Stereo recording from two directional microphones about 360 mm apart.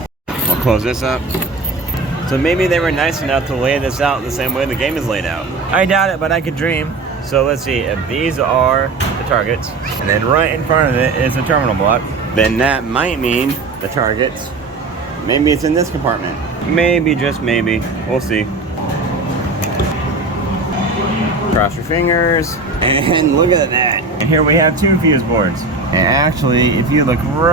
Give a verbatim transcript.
I'll close this up. So maybe they were nice enough to lay this out the same way the game is laid out. I doubt it, but I could dream. So let's see if these are the targets, and then right in front of it is a terminal block. Then that might mean the targets. Maybe it's in this compartment. Maybe, just maybe. We'll see. Cross your fingers, and look at that. And here we have two fuse boards. And actually, if you look right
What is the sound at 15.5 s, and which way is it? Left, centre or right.
Speech, centre.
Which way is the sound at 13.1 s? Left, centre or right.
Centre.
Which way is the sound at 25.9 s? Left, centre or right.
Centre.